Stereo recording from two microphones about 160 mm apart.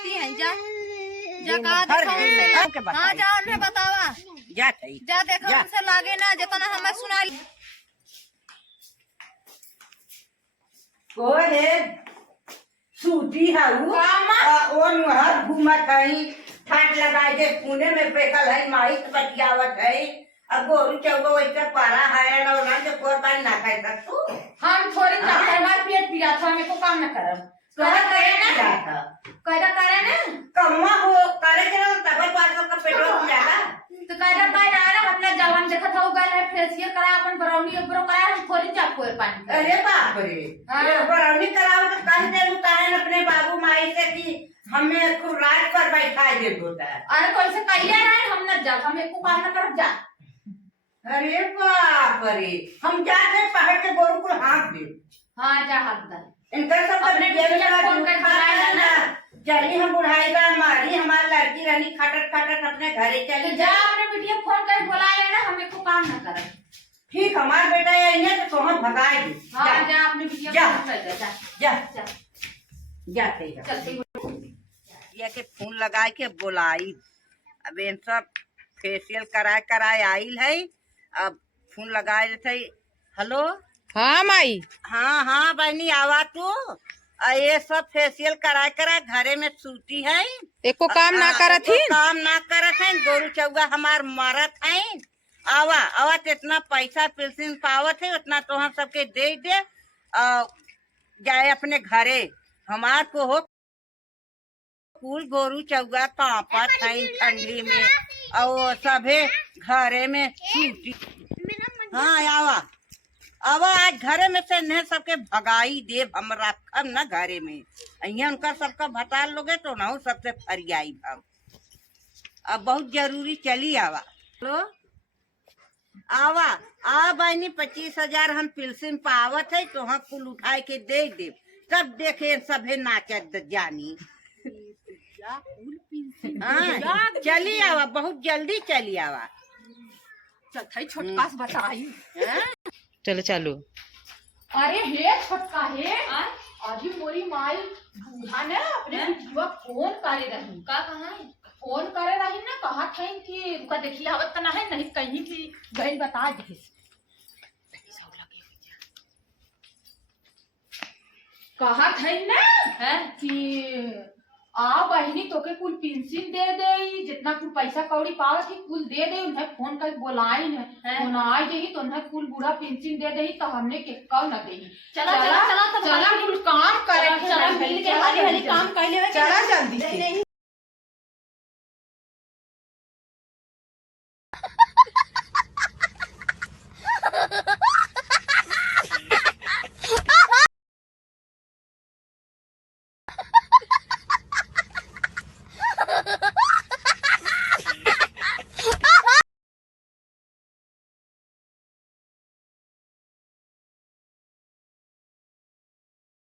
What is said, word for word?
जा जा का देखो हां जा उन्हें बतावा जा जा देखो हमसे लागे ना जितना हमें सुना कोने सूती हाउ और हर घूमत है ठाट लगा के पुणे में पेकल है माई बतियावत है अब गोरू चौगो वैसे पारा है ना ना के कोरबान ना खाए तक तू हम थोड़ी चाहे हमार पेट पिया था मैं को काम न करब करे करे ना करे करे ना कम्मा हो करे के ना तब बात का पेट हो जाएगा तो करे बाय ना ना अपना जवान देखा था गल है फेशियल करा अपन ब्राउनी ऊपर करा हम थोड़ी चाप कोर पानी अरे बाप रे ये ब्राउनी कराओ तो कह दे लू काहे अपने बाबू माई से कि हमें खूब रात पर बैठा दे होता है अरे कोई से कहिए ना हम न जा हम एको काम न करब जा अरे बाप रे हम जाते पहाड़ के गोरू को हाथ दे हां जा हाथ दे इनका सब अपने बेटा फोन कर बुलाया ना चली हम बुढ़ाई का मारी हमारी लड़की रानी खटट खटट अपने घरे चली जा अपने बेटिया फोन कर बुला लेना हम एको काम न करब ठीक हमार बेटा यही है तो हम भगाए दे हां जा अपने बेटिया फोन कर दे जा जा जाते चलते ये के फोन लगा के बुलाई अब इन सब फेशियल कराए कराए आइल है अब फोन लगाए थे हेलो हाँ माई हाँ हाँ बहनी आवा तू ये सब फेशियल कराए कराए घरे में सूती है एको काम ना करत है काम ना करत है गोरू चौगा हमार मारत है आवा आवा इतना पैसा पेंशन पावत है उतना तो हम सबके दे दे जाए अपने घरे हमार को हो कुल गोरू चौगा कांपत है ठंडी में और सभे घरे में सूती हाँ आवा आवा आज घरे में से न सबके भगाई दे हम रखम न घरे में अहिया उनका सबका भटा लोगे तो ना सबसे फरियाई भाव अब बहुत जरूरी चली आवा लो आवा आ बहनी पच्चीस हजार हम पेंशन पावत है तो हम कुल उठाए के दे दे तब देखे सभे नाचत जानी हाँ चली आवा बहुत जल्दी चली आवा चल छोटका से बताई चलो चालू अरे हे छोटका हे अभी मोरी माई बूढ़ा ने अपने जीवा फोन करे रही का कहा फोन करे रही ना कहा थे कि उनका देखी आवत ना है नहीं कहीं की गई बता दे कहा थे ना है कि आ बहनी तो के कुल पेंशन दे दे जितना कुल पैसा कौड़ी पावत की कुल दे दे उन्हें फोन कर बोलाई न फोन आई जही तो उन्हें कुल बूढ़ा पेंशन दे दे तो हमने के कौ न देही चला चला चला तो चला कुल काम करे चला मिल के हाली हाली काम कर लेवे चला जल्दी से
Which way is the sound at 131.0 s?
15° right (ahead or behind).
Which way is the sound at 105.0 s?
Centre (ahead or behind).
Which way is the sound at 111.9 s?
15° right (ahead or behind).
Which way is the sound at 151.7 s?
10° left (ahead or behind).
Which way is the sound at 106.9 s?
80° right.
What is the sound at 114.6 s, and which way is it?
A man's voice, 5° right (ahead or behind).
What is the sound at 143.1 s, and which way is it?
Speech, centre (ahead or behind).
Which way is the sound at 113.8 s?
Centre (ahead or behind).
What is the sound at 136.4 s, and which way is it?
A woman's voice, 15° right (ahead or behind).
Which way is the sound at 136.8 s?
Centre (ahead or behind).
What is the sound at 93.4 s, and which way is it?
Speech, 5° right (ahead or behind).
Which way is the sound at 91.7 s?
Centre (ahead or behind).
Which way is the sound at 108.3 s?
Centre (ahead or behind).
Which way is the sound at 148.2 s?
10° left (ahead or behind).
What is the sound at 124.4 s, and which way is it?
Speech, 20° right (ahead or behind).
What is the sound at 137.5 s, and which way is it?
Speech, centre (ahead or behind).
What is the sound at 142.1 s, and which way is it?
Speech, 45° right (ahead or behind).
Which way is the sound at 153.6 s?
15° left (ahead or behind).